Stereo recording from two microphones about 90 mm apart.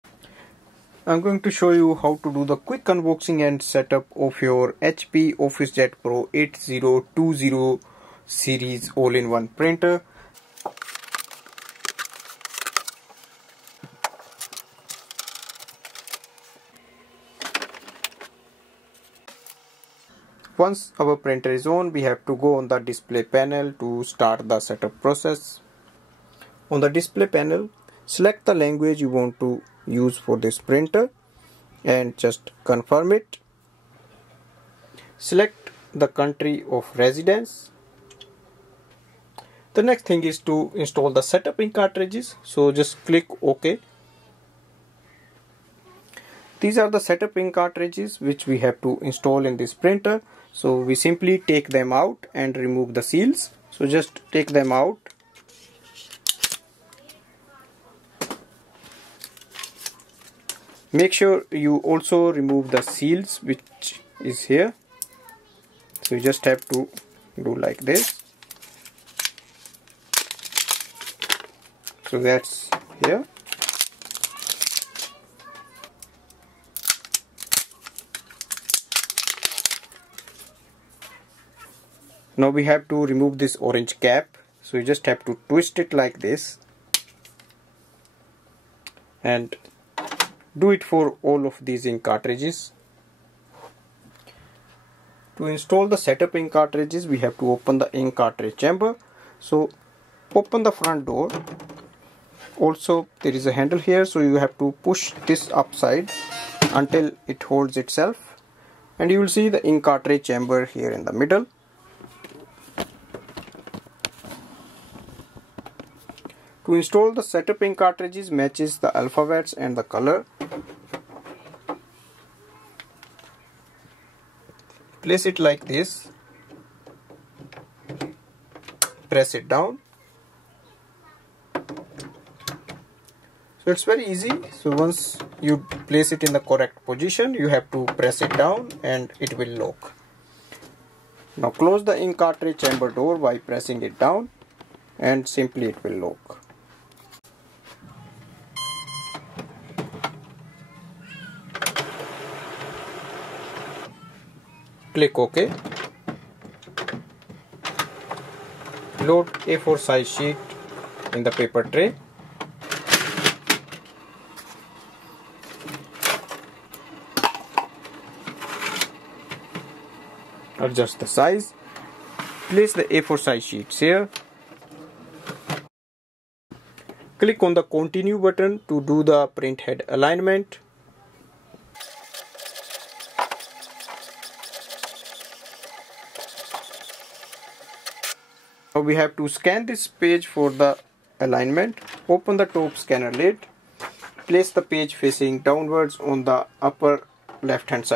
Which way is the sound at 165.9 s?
Centre (ahead or behind).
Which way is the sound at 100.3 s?
10° left (ahead or behind).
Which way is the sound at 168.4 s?
Centre (ahead or behind).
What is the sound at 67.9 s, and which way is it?
Crumpling, centre (ahead or behind).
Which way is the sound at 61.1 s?
15° right (ahead or behind).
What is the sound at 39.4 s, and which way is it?
Speech, centre (ahead or behind).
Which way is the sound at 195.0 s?
5° right (ahead or behind).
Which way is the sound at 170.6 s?
30° right (ahead or behind).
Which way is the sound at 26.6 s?
60° right (ahead or behind).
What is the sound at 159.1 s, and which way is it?
Speech, 5° left (ahead or behind).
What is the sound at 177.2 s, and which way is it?
Speech, 5° left (ahead or behind).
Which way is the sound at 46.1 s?
15° right (ahead or behind).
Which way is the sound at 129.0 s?
40° right (ahead or behind).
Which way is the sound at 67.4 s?
20° right (ahead or behind).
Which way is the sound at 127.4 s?
5° left (ahead or behind).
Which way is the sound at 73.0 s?
20° right (ahead or behind).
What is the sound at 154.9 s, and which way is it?
Power windows, 5° left (ahead or behind).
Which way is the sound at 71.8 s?
20° right (ahead or behind).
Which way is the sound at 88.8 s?
25° right (ahead or behind).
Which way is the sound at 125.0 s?
35° right (ahead or behind).